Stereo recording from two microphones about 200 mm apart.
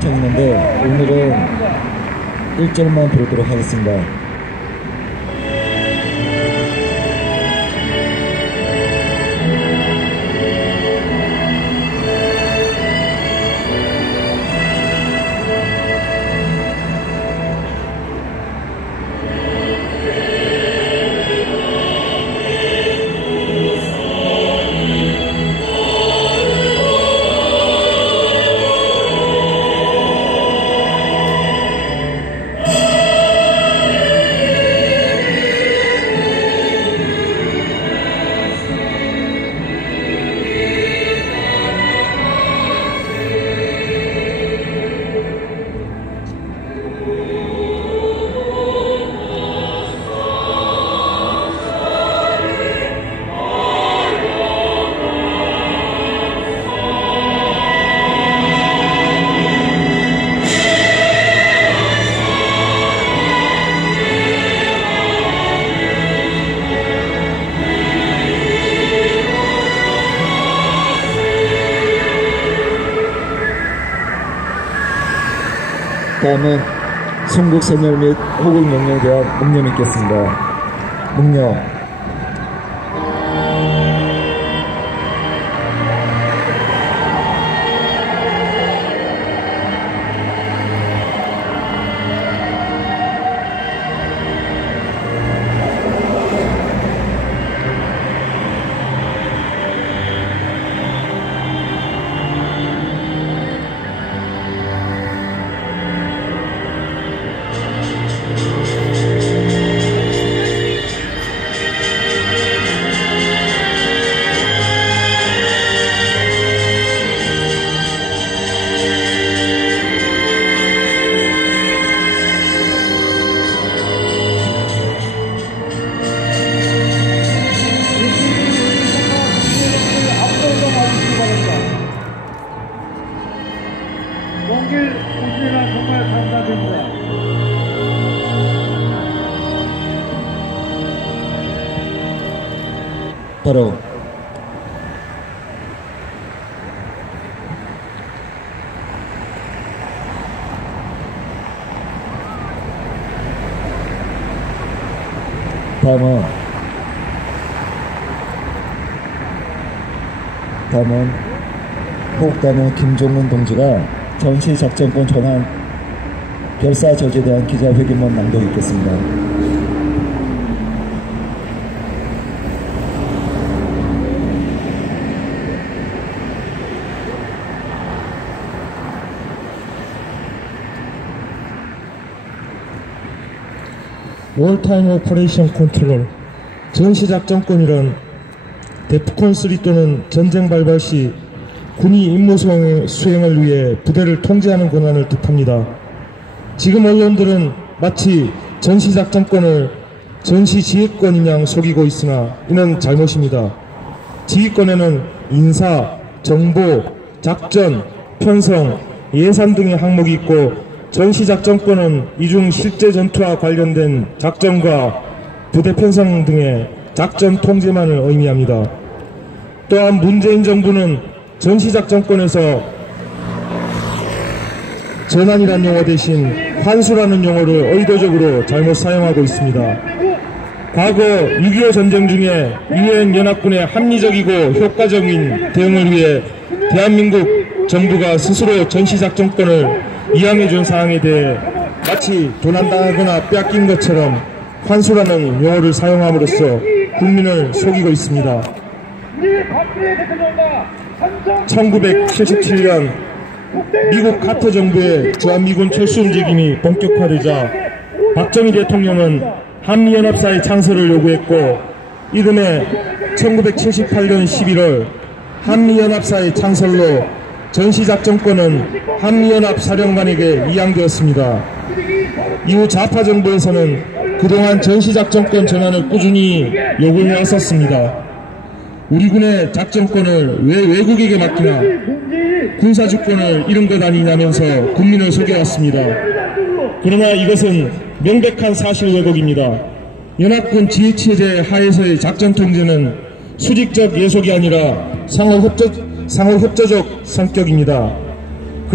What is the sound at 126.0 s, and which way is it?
Music, 45° left (ahead or behind).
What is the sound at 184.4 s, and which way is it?
Speech, 20° left (ahead or behind).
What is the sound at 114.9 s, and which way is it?
Music, 5° left (ahead or behind).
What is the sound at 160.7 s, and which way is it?
Speech, 15° left (ahead or behind).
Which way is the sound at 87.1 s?
50° left (ahead or behind).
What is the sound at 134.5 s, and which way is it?
Music, 45° left (ahead or behind).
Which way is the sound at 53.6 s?
Centre (ahead or behind).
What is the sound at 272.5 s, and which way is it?
A man's voice, 15° left (ahead or behind).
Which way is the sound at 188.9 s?
15° left (ahead or behind).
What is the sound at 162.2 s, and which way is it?
Speech, 20° left (ahead or behind).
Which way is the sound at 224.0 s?
45° left (ahead or behind).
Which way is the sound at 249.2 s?
45° left (ahead or behind).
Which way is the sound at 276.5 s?
55° left (ahead or behind).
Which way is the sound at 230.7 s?
10° left (ahead or behind).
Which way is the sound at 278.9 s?
55° left (ahead or behind).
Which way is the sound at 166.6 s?
35° left (ahead or behind).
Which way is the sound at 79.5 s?
10° left (ahead or behind).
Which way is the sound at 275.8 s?
30° left (ahead or behind).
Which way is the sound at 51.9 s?
20° left (ahead or behind).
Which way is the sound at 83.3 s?
25° left (ahead or behind).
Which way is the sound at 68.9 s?
Centre (ahead or behind).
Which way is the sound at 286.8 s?
40° left (ahead or behind).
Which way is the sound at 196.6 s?
15° left (ahead or behind).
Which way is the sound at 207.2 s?
15° left (ahead or behind).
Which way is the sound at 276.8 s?
40° left (ahead or behind).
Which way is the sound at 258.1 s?
10° left (ahead or behind).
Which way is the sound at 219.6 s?
15° left (ahead or behind).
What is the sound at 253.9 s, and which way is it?
A man's voice, 15° left (ahead or behind).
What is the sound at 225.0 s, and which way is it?
A man's voice, 15° left (ahead or behind).